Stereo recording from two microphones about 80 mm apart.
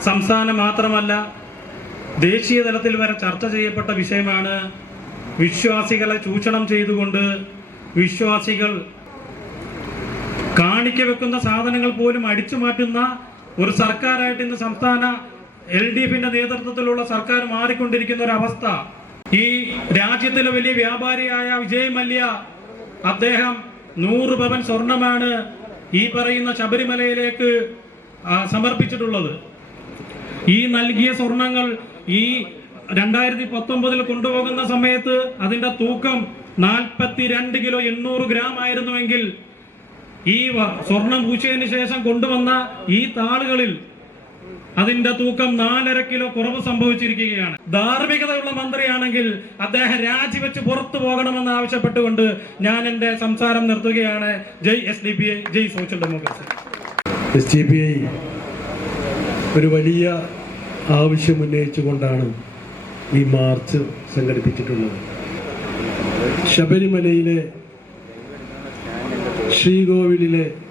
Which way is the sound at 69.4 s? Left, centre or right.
Left.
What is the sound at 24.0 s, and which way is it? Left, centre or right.
A man's voice, left.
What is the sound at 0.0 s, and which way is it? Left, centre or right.
A man's voice, left.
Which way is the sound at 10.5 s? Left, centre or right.
Left.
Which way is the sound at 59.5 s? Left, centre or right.
Left.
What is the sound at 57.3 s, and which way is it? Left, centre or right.
A man's voice, left.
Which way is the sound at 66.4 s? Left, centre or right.
Left.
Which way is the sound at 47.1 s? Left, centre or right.
Left.